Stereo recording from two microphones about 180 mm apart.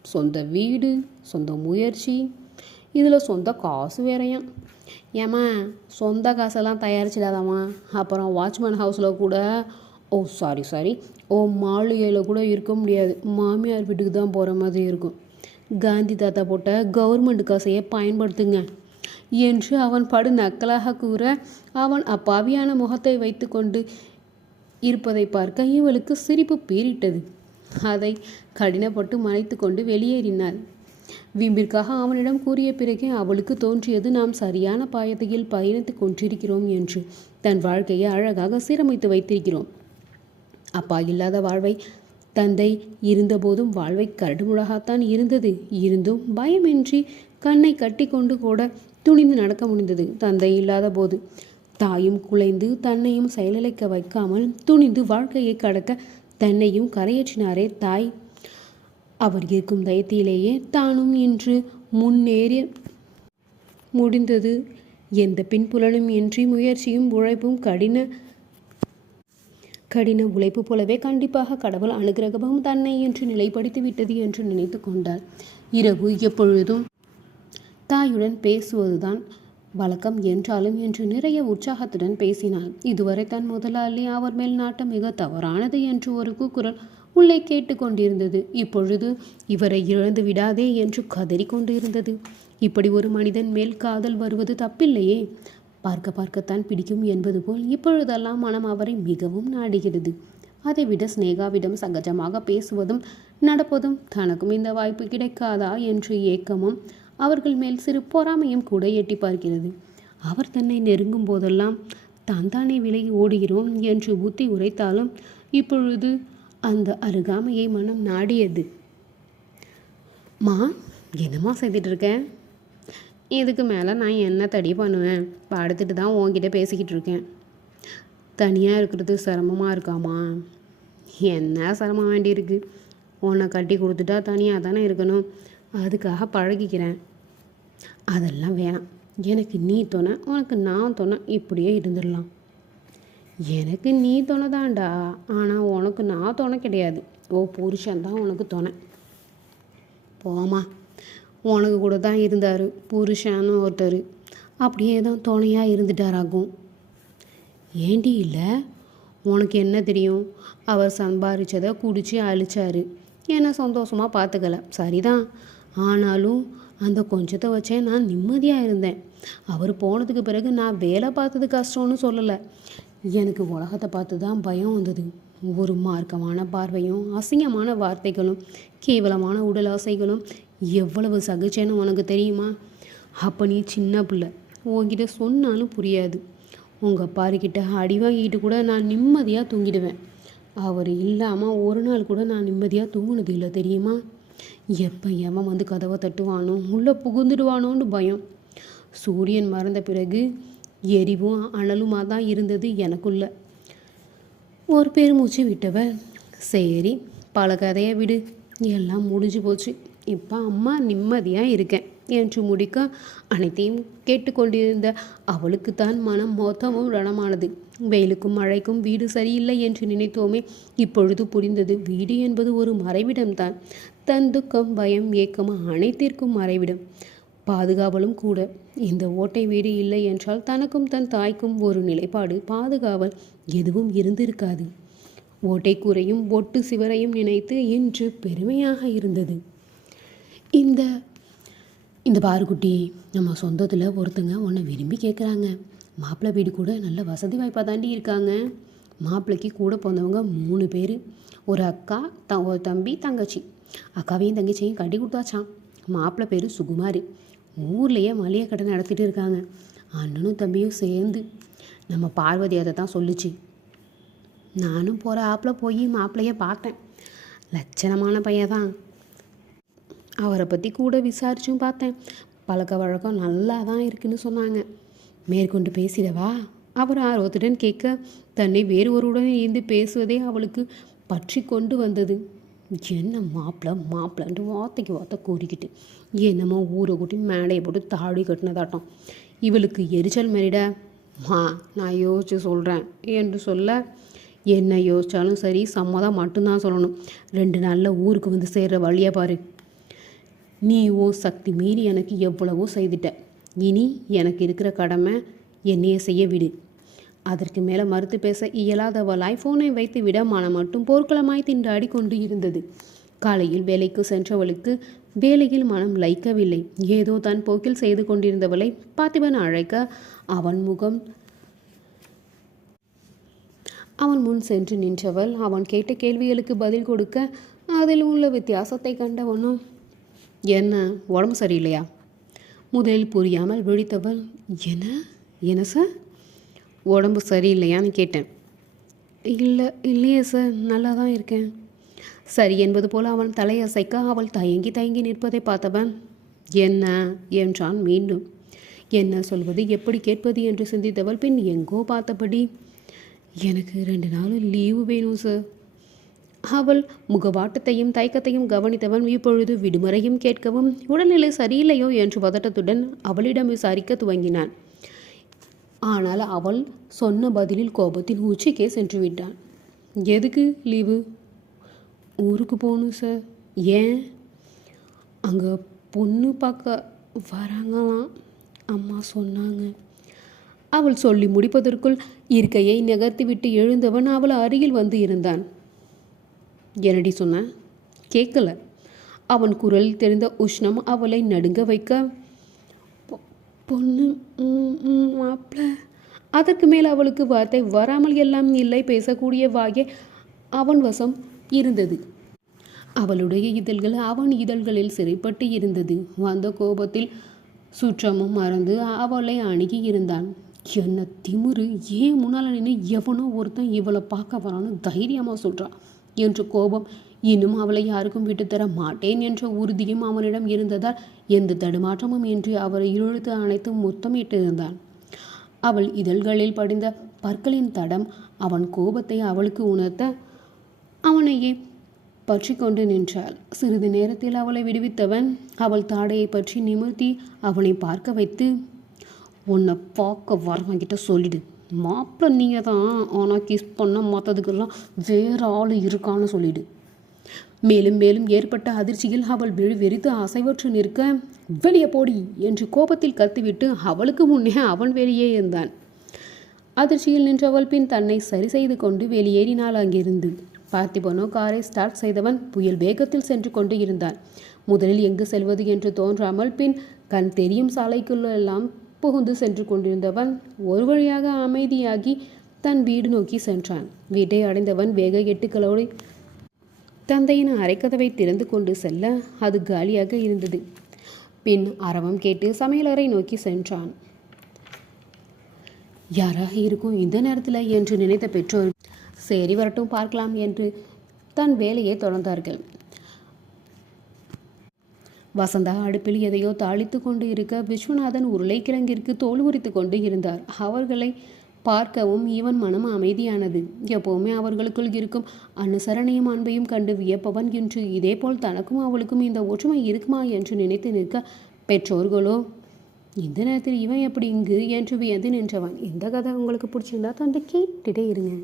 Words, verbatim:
சொந்த வீடு, சொந்த முயற்சி, இதில் சொந்த காசு வேறையாம். ஏம்மா சொந்த காசெல்லாம் தயாரிச்சிடாதாம்மா, அப்புறம் வாட்ச்மேன் ஹவுஸில் கூட ஓ சாரி சாரி ஓ மாளிகையில் கூட இருக்க முடியாது, மாமியார் வீட்டுக்கு தான் போகிற மாதிரி இருக்கும். காந்தி தாத்தா போட்ட கவர்மெண்ட் காசையே பயன்படுத்துங்க என்று அவன் படு நக்கலாக கூற, அவன் அப்பாவியான முகத்தை வைத்து கொண்டு இருப்பதை பார்க்க இவளுக்கு சிரிப்பு பீறிட்டது. அதை கடினப்பட்டு மறைத்து கொண்டு வெளியேறினாள். வீம்பிற்காக அவனிடம் கூறிய பிறகே அவளுக்கு தோன்றியது, நாம் சரியான பாயத்தையில் பயணித்து கொண்டிருக்கிறோம் என்று. தன் வாழ்க்கையை அழகாக சீரமைத்து வைத்திருக்கிறோம். அப்பா இல்லாத வாழ்வை, தந்தை இருந்தபோதும் வாழ்வை கரடுமுழகாத்தான் இருந்தது. இருந்தும் பயமின்றி கண்ணை கட்டி கொண்டு கூட துணிந்து நடக்க முடிந்தது. தந்தை இல்லாத போது தாயும் குலைந்து தன்னையும் செயலிழக்க வைக்காமல் துணிந்து வாழ்க்கையை கடக்க தன்னையும் கரையேற்றினாரே தாய். அவர் இருக்கும் தைரியத்திலேயே தானும் இன்று முன்னேறி முடிந்தது. எந்த பின்புலனும் இன்றி முயற்சியும் உழைப்பும் கடின கடின உழைப்பு போலவே கண்டிப்பாக கடவுள் அனுகிரகமும் தன்னை என்று நிலைப்படுத்தி விட்டது என்று நினைத்து கொண்டார். இரவு எப்பொழுதும் தாயுடன் பேசுவதுதான் வழக்கம் என்றாலும் என்று நிறைய உற்சாகத்துடன் பேசினார். இதுவரை தன் முதலாளி அவர் மேல் நாட்டம் மிக தவறானது என்று ஒரு கூக்குரல் உள்ளே கேட்டு கொண்டிருந்தது. இப்பொழுது இவரை இழந்து விடாதே என்று கதறி கொண்டிருந்தது. இப்படி ஒரு மனிதன் மேல் காதல் வருவது தப்பில்லையே, பார்க்க பார்க்கத்தான் பிடிக்கும் என்பது போல் இப்பொழுதெல்லாம் மனம் அவரை மிகவும் நாடுகிறது. அதைவிட ஸ்னேகாவிடம் சகஜமாக பேசுவதும் நடப்பதும் தனக்கும் இந்த வாய்ப்பு கிடைக்காதா என்று ஏக்கமும் அவர்கள் மேல் சிறு பொறாமையும் கூட எட்டி பார்க்கிறது. அவர் தன்னை நெருங்கும் போதெல்லாம் தான் தானே விலகி ஓடுகிறோம் என்று புத்தி உரைத்தாலும் இப்பொழுது அந்த அருகாமையை மனம் நாடியது. மா என்னம்மா செய்துட்டு இருக்கேன்? இதுக்கு மேலே நான் என்ன தடி பண்ணுவேன், படுத்துட்டு தான் உன்கிட்ட பேசிக்கிட்டு இருக்கேன். தனியாக இருக்கிறது சிரமமாக இருக்காமா? என்ன சிரமம் வேண்டியிருக்கு? உன்னை கட்டி கொடுத்துட்டா தனியாக தானே இருக்கணும், அதுக்காக பழகிக்கிறேன். அதெல்லாம் வேணாம், எனக்கு நீ துணை, உனக்கு நான் துணை, இப்படியே இருந்துடலாம். எனக்கு நீ துணை தான்டா, ஆனால் உனக்கு நான் துணை கிடையாது. ஓ புருஷன்தான் உனக்கு துணை. போமா, உனக்கு கூட தான் இருந்தார் புருஷன்னு ஒருத்தர், அப்படியே தான் துணையாக இருந்துட்டாராகும். ஏண்டி இல்லை, உனக்கு என்ன தெரியும்? அவர் சம்பாதிச்சதை குடித்து அழிச்சார், என்னை சந்தோஷமாக பார்த்துக்கல, சரிதான். ஆனாலும் அந்த கொஞ்சத்தை வச்சே நான் நிம்மதியாக இருந்தேன். அவர் போனதுக்கு பிறகு நான் வேலை பார்த்தது கஷ்டம்னு சொல்லலை, எனக்கு உலகத்தை பார்த்து தான் பயம் வந்தது. ஒரு மார்க்கமான பார்வையும் அசிங்கமான வார்த்தைகளும் கேவலமான உடல் ஆசைகளும் எவ்வளவு சகிச்சேன்னு உனக்கு தெரியுமா? அப்போ நீ சின்ன பிள்ளை, உங்ககிட்ட சொன்னாலும் புரியாது. உங்கள் அப்பாருக்கிட்ட அடி வாங்கிட்டு கூட நான் நிம்மதியாக தூங்கிடுவேன். அவர் இல்லாமல் ஒரு நாள் கூட நான் நிம்மதியாக தூங்கினது இல்லை தெரியுமா? எப்போ எவன் வந்து கதவை தட்டுவானோ, உள்ளே புகுந்துடுவானோன்னு பயம். சூரியன் மறந்த பிறகு எரிவும் அனலுமாக தான் இருந்தது எனக்குள்ள. ஒரு பெருமூச்சு விட்டவர், சரி பல கதையை விடு, எல்லாம் முடிஞ்சு போச்சு, இப்போ அம்மா நிம்மதியாக இருக்கேன் என்று முடிக்க அனைத்தையும் கேட்டுக்கொண்டிருந்த அவளுக்கு தான் மனம் மொத்தமும் ரணமானது. வெயிலுக்கும் மழைக்கும் வீடு சரியில்லை என்று நினைத்தோமே, இப்பொழுது புரிந்தது. வீடு என்பது ஒரு மறைவிடம்தான். தன் துக்கம், பயம், ஏக்கம் அனைத்திற்கும் மறைவிடம், பாதுகாவலும் கூட. இந்த ஓட்டை வீடு இல்லை என்றால் தனக்கும் தன் தாய்க்கும் ஒரு நிலைப்பாடு, பாதுகாவல் எதுவும் இருந்திருக்காது. ஓட்டை கூரையும் ஒட்டு சிவரையும் நினைத்து இன்று பெருமையாக இருந்தது. இந்த இந்த பாருக்குட்டி, நம்ம சொந்தத்தில் ஒருத்தங்க உன்னை விரும்பி கேட்குறாங்க. மாப்பிள்ளை வீடு கூட நல்ல வசதி வாய்ப்பாக தாண்டி இருக்காங்க. மாப்பிள்ளைக்கு கூட பிறந்தவங்க மூணு பேர், ஒரு அக்கா, த ஒரு தம்பி, தங்கச்சி. அக்காவையும் தங்கச்சியும் கட்டி கொடுத்தாச்சான். மாப்பிள்ளை பேர் சுகுமார். ஊர்லேயே மளிகை கடை நடத்திட்டு இருக்காங்க. அண்ணனும் தம்பியும் சேர்ந்து. நம்ம பார்வதி அதை தான் சொல்லிச்சு. நானும் போகிற ஆப்பில் போய் மாப்பிள்ளைய பார்த்தேன். லட்சணமான பையன் தான். அவரை பற்றி கூட விசாரிச்சும் பார்த்தேன். பழக்க வழக்கம் நல்லா தான் இருக்குன்னு சொன்னாங்க. மேற்கொண்டு பேசிடவா? அவர் ஆர்வத்துடன் கேட்க தன்னை வேறு ஒருவருடன் இருந்து பேசுவதே அவளுக்கு பற்றி கொண்டு வந்தது. என்ன மாப்பிள்ள மாப்பிள்ளன்ட்டு வார்த்தைக்கு வார்த்தை கூறிக்கிட்டு என்னமோ ஊரை கூட்டி மேடையை போட்டு தாடி கட்டினதாட்டம். இவளுக்கு எரிச்சல் மாறிட, மா நான் யோசிச்சு சொல்கிறேன் என்று சொல்ல, என்ன யோசித்தாலும் சரி சம்மதம் மட்டும்தான் சொல்லணும். ரெண்டு நாளில் ஊருக்கு வந்து சேர்கிற வழியை பாரு. நீ ஓ சக்தி மீறி எனக்கு எவ்வளவோ செய்துட்ட. இனி எனக்கு இருக்கிற கடமை என்னையே செய்ய விடு. அதற்கு மேலே மறுத்து பேச இயலாதவளாய் ஃபோனை வைத்து விட மனம் மட்டும் போர்க்களமாய் திண்டாடி கொண்டு இருந்தது. காலையில் வேலைக்கு சென்றவளுக்கு வேலையில் மனம் லைக்கவில்லை. ஏதோ தான் போக்கில் செய்து கொண்டிருந்தவளை பார்த்திபன் அழைக்க அவன் முகம் அவன் முன் சென்று நின்றவள் அவன் கேட்ட கேள்விகளுக்கு பதில் கொடுக்க அதில் உள்ள வித்தியாசத்தை கண்டவனும், என்ன உடம்பு சரியில்லையா? முதலில் புரியாமல் விழித்தவள், என்ன என்ன சார் உடம்பு சரியில்லையான்னு கேட்டேன். இல்லை இல்லையே சார், நல்லா தான் இருக்கேன். சரி என்பது போல் அவன் தலையசைக்க அவள் தயங்கி தயங்கி நிற்பதை பார்த்தவன், என்ன என்றான் மீண்டும். என்ன சொல்வது எப்படி கேட்பது என்று சிந்தித்தவள் பின் எங்கோ பார்த்தபடி, எனக்கு ரெண்டு நாள் லீவு வேணும் சார். அவள் முகவாட்டத்தையும் தயக்கத்தையும் கவனித்தவன் இப்பொழுது விடுமுறையும் கேட்கவும் உடல்நிலை சரியில்லையோ என்று பதட்டத்துடன் அவளிடம் விசாரிக்க துவங்கினான். ஆனால் அவள் சொன்ன பதிலில் கோபத்தின் உச்சிக்கே சென்று விட்டான். எதுக்கு லீவு? ஊருக்கு போகணும் சார். ஏன்? அங்கே பொண்ணு பார்க்க வராங்களாம் அம்மா சொன்னாங்க. அவள் சொல்லி முடிப்பதற்குள் இருக்கையை நகர்த்திவிட்டு எழுந்தவன் அவள் அருகில் வந்து இருந்தான். என்னடி சொன்ன? கேட்கல. அவன் குரல் தெரிந்த உஷ்ணம் அவளை நடுங்க வைக்க, பொண்ணு மாப்பிள்ள. அதற்கு மேல் அவளுக்கு வார்த்தை வராமல் எல்லாம் இல்லை. பேசக்கூடிய வாயை அவன் வசம் இருந்தது. அவளுடைய இதழ்கள் அவன் இதழ்களில் சிறைப்பட்டு இருந்தது. வந்த கோபத்தில் சுற்றமும் மறந்து அவளை அணுகி இருந்தான். என்ன திமுரு! ஏன் முன்னால் நின்று எவனோ ஒருத்தன் இவளை பார்க்க வரான்னு தைரியமாக சொல்கிறான் என்ற கோபம் இன்னும் அவளை யாருக்கும் விட்டுத்தர மாட்டேன் என்ற உறுதியும் அவனிடம் இருந்ததால் எந்த தடுமாற்றமும் இன்றி அவரை இழுத்து அணைத்து முத்தமிட்டிருந்தான். அவள் இதழ்களில் படிந்த பற்களின் தடம் அவன் கோபத்தை அவளுக்கு உணர்த்த அவனையே பற்றி கொண்டு நின்றாள். சிறிது நேரத்தில் அவளை விடுவித்தவன் அவள் தாடையை பற்றி நிமிர்த்தி அவனை பார்க்க வைத்து, உன்னை பார்க்க வரவங்கிட்ட சொல்லிடு, மாப்பிள்ள நீங்கள் தான், ஆனால் கிஸ் பண்ண மற்றதுக்கெல்லாம் வேற ஆள் இருக்கான்னு சொல்லிடு. மேலும் மேலும் ஏற்பட்ட அதிர்ச்சியில் அவள் விழி வெறித்து அசைவற்று நிற்க, வெளியே போடி என்று கோபத்தில் கத்திவிட்டு அவளுக்கு முன்னே அவன் வெளியே இருந்தான். அதிர்ச்சியில் நின்றவள் பின் தன்னை சரி செய்து கொண்டு வெளியேறினாள் அங்கிருந்து. பார்த்திபனோ காரை ஸ்டார்ட் செய்தவன் புயல் வேகத்தில் சென்று கொண்டு இருந்தான். முதலில் எங்கு செல்வது என்று தோன்றாமல் பின் கண் தெரியும் சாலைக்குள்ளெல்லாம் புகுந்து சென்று கொண்டிருந்தவன் ஒரு வழியாக அமைதியாகி தன் வீடு நோக்கி சென்றான். வீட்டை அடைந்தவன் வேக எட்டுக்களோடு தந்தையின் அரைக்கதவை திறந்து கொண்டு செல்ல அது காலியாக இருந்தது. பின் அரவம் கேட்டு சமையலறை நோக்கி சென்றான். யாராக இருக்கும் இந்த நேரத்தில் என்று நினைத்த பெற்றோர் சரி வரட்டும் பார்க்கலாம் என்று தன் வேலையை தொடர்ந்தார்கள். வசந்தா அடுப்பில் எதையோ தாளித்து கொண்டு இருக்க விஸ்வநாதன் உருளைக்கிழங்கிற்கு தோல் உரித்து கொண்டு இருந்தார். அவர்களை பார்க்கவும் இவன் மனம் அமைதியானது. எப்போவுமே அவர்களுக்குள் இருக்கும் அனுசரணையும் அன்பையும் கண்டு வியப்பவன் என்று இதேபோல் தனக்கும் அவளுக்கும் இந்த ஒற்றுமை இருக்குமா என்று நினைத்து நிற்க பெற்றோர்களோ இந்த நேரத்தில் இவன் எப்படி இங்கு என்று வியந்து நின்றவன். இந்த கதை உங்களுக்கு பிடிச்சிருந்தா தந்தை கேட்டுட்டே இருங்க.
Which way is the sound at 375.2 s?
40° right (ahead or behind).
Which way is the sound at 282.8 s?
30° right (ahead or behind).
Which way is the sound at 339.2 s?
45° right (ahead or behind).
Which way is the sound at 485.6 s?
35° right (ahead or behind).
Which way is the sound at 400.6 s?
35° right (ahead or behind).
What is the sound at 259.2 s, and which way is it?
A woman's voice, 30° right (ahead or behind).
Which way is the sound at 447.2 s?
40° right (ahead or behind).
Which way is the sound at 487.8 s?
20° right (ahead or behind).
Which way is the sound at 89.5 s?
35° right (ahead or behind).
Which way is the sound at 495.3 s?
35° right (ahead or behind).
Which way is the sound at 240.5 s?
40° right (ahead or behind).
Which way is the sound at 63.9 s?
35° right (ahead or behind).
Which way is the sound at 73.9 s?
40° right (ahead or behind).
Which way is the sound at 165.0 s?
45° right (ahead or behind).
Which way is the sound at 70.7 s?
25° right (ahead or behind).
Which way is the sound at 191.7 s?
30° right (ahead or behind).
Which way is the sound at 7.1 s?
20° right (ahead or behind).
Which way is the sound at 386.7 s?
35° right (ahead or behind).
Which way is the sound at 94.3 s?
30° right (ahead or behind).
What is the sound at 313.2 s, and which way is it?
A woman's voice, 35° right (ahead or behind).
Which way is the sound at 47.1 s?
35° right (ahead or behind).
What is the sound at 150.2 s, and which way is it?
A woman's voice, 40° right (ahead or behind).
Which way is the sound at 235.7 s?
40° right (ahead or behind).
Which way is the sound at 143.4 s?
40° right (ahead or behind).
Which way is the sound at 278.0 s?
25° right (ahead or behind).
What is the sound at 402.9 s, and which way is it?
A woman's voice, 35° right (ahead or behind).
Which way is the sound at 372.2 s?
30° right (ahead or behind).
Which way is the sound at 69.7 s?
40° right (ahead or behind).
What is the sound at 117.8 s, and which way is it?
A woman's voice, 50° right (ahead or behind).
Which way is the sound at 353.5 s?
40° right (ahead or behind).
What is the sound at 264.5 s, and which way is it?
A woman's voice, 40° right (ahead or behind).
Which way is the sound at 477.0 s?
35° right (ahead or behind).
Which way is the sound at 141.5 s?
40° right (ahead or behind).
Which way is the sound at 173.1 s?
20° right (ahead or behind).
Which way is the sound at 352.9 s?
45° right (ahead or behind).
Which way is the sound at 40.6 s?
35° right (ahead or behind).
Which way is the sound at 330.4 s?
30° right (ahead or behind).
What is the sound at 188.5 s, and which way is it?
A woman's voice, 35° right (ahead or behind).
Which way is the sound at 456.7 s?
30° right (ahead or behind).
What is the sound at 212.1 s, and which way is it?
Speech, 40° right (ahead or behind).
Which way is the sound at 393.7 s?
30° right (ahead or behind).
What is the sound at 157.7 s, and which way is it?
A woman's voice, 35° right (ahead or behind).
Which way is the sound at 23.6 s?
25° right (ahead or behind).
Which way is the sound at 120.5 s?
35° right (ahead or behind).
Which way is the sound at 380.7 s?
40° right (ahead or behind).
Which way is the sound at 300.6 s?
35° right (ahead or behind).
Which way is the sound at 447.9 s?
35° right (ahead or behind).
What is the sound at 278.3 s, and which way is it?
A woman's voice, 35° right (ahead or behind).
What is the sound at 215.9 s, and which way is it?
Speech, 25° right (ahead or behind).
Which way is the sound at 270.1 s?
40° right (ahead or behind).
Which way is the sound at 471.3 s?
30° right (ahead or behind).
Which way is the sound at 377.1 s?
40° right (ahead or behind).